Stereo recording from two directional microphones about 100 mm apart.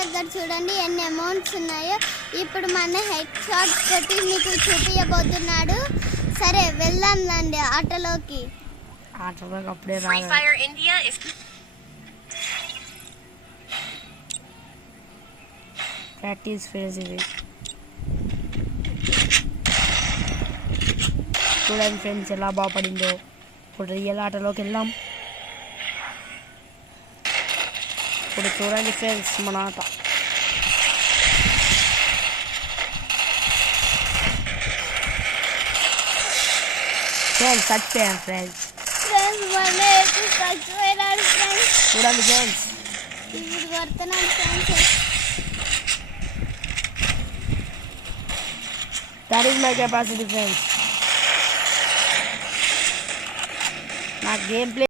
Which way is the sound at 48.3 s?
40° right (ahead or behind).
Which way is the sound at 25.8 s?
20° right (ahead or behind).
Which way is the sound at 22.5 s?
45° right (ahead or behind).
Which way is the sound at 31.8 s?
40° right (ahead or behind).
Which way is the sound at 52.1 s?
5° left (ahead or behind).